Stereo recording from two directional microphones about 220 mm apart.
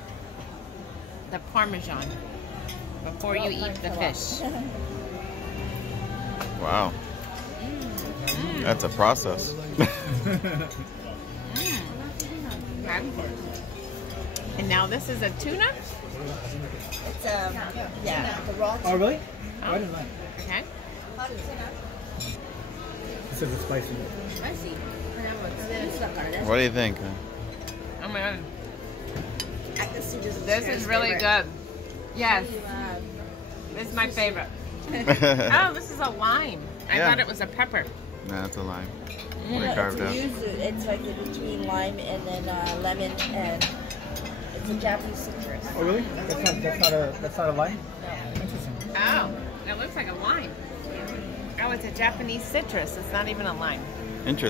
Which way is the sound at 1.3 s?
40° left (ahead or behind).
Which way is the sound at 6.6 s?
5° left (ahead or behind).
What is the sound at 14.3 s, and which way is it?
Speech, 40° left (ahead or behind).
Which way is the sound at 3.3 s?
40° left (ahead or behind).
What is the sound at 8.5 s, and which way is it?
Speech, 10° left (ahead or behind).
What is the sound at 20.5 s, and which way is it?
Speech, 35° left (ahead or behind).